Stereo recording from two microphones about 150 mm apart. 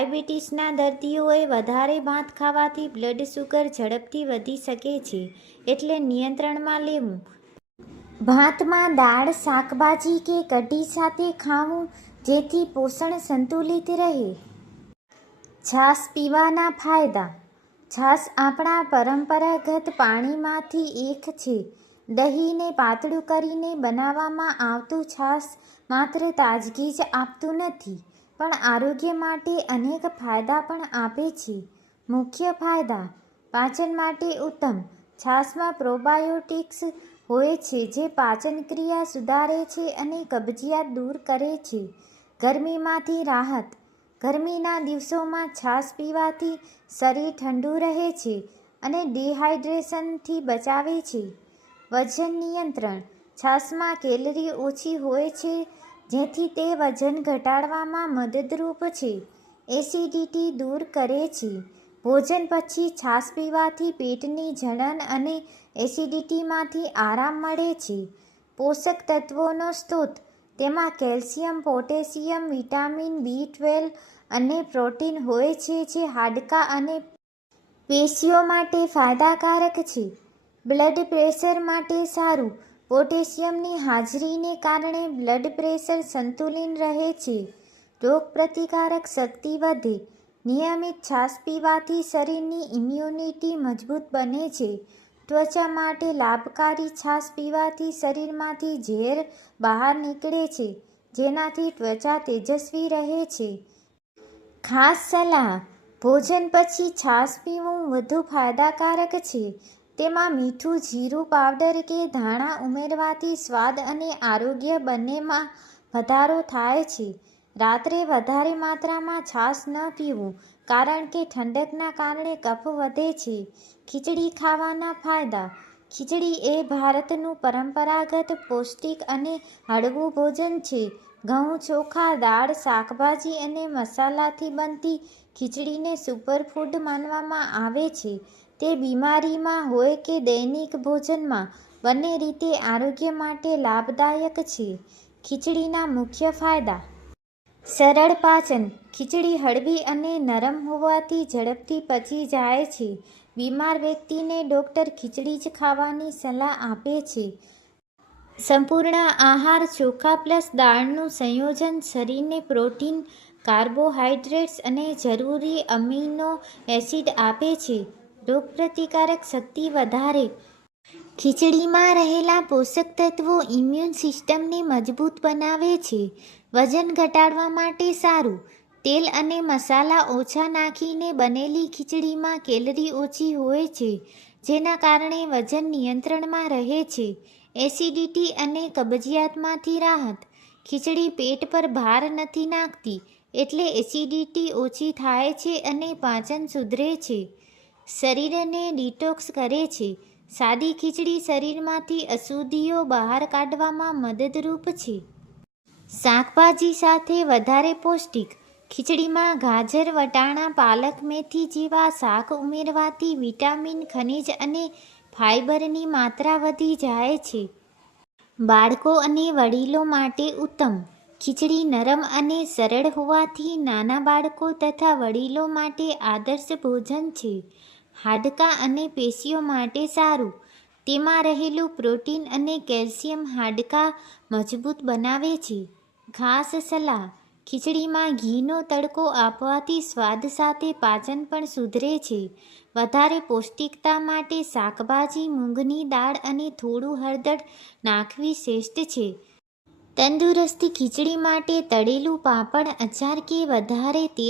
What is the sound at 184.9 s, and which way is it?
A woman's voice, 50° right (ahead or behind).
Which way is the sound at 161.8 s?
40° right (ahead or behind).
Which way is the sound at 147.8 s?
35° right (ahead or behind).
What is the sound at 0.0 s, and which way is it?
A woman's voice, 45° right (ahead or behind).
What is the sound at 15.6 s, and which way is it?
A woman's voice, 25° right (ahead or behind).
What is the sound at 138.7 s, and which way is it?
A woman's voice, 30° right (ahead or behind).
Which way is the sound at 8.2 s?
30° right (ahead or behind).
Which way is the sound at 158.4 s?
40° right (ahead or behind).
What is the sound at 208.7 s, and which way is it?
A woman's voice, 45° right (ahead or behind).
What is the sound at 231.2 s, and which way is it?
A woman's voice, 40° right (ahead or behind).